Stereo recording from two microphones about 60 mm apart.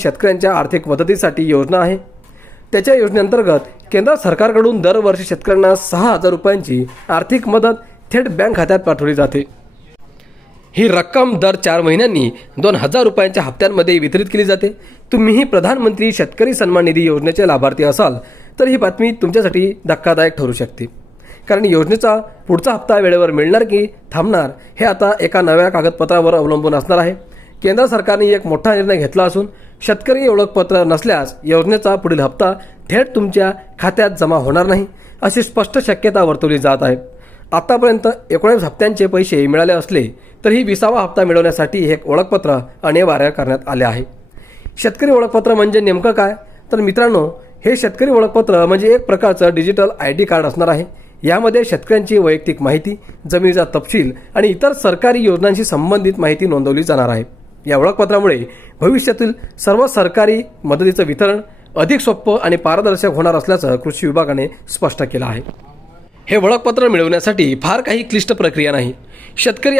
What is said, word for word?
शेतकऱ्यांच्या आर्थिक मदतीसाठी योजना आहे। त्याच्या योजनेअंतर्गत केंद्र सरकारकडून दरवर्षी शेतकऱ्यांना सहा हजार रुपयांची आर्थिक मदत थेट बँक खात्यात पाठवली जाते। ही रक्कम दर चार महिन्यांनी दोन हजार रुपयांच्या हप्त्यांमध्ये वितरित केली जाते। तुम्हीही प्रधानमंत्री शेतकरी सन्मान निधी योजनेचे लाभार्थी असाल तर ही बातमी तुमच्यासाठी धक्कादायक ठरू शकते, कारण योजनेचा पुढचा हप्ता वेळेवर मिळणार की थांबणार हे आता एका नव्या कागदपत्रावर अवलंबून असणार आहे। केंद्र सरकारने एक मोठा निर्णय घेतला असून शेतकरी ओळखपत्र नसल्यास योजनेचा पुढील हप्ता थेट तुमच्या खात्यात जमा होणार नाही अशी स्पष्ट शक्यता वर्तवली जात आहे। आतापर्यंत एकोणीस हप्त्यांचे पैसे मिळाले असले तरी विसावा हप्ता मिळवण्यासाठी हे ओळखपत्र अनिवार्य करण्यात आले आहे। शेतकरी ओळखपत्र म्हणजे नेमकं काय? तर मित्रांनो, हे शेतकरी ओळखपत्र म्हणजे एक प्रकारचं डिजिटल आय डी कार्ड असणार आहे। यामध्ये शेतकऱ्यांची वैयक्तिक माहिती, जमिनीचा तपशील आणि इतर सरकारी योजनांशी संबंधित माहिती नोंदवली जाणार आहे। या ओळखपत्रामुळे भविष्यातील सर्व सरकारी मदतीचं वितरण अधिक सोपं आणि पारदर्शक होणार असल्याचं कृषी विभागाने स्पष्ट केलं आहे। हे ओळखपत्र मिळवण्यासाठी फार काही क्लिष्ट प्रक्रिया नाही। शेतकरी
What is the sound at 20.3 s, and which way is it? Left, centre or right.
A man's voice, left.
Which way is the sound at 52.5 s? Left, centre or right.
Left.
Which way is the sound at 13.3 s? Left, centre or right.
Left.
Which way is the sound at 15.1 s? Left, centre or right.
Left.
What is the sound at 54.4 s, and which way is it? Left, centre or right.
A man's voice, left.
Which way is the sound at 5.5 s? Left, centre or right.
Left.